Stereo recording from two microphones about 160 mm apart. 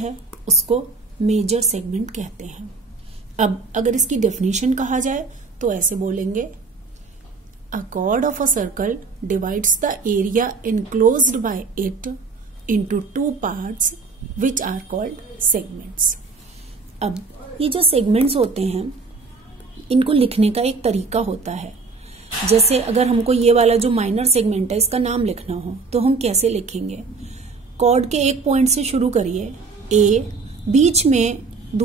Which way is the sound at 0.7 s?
40° right (ahead or behind).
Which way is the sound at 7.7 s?
55° right (ahead or behind).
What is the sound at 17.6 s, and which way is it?
A woman's voice, 35° right (ahead or behind).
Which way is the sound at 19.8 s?
35° right (ahead or behind).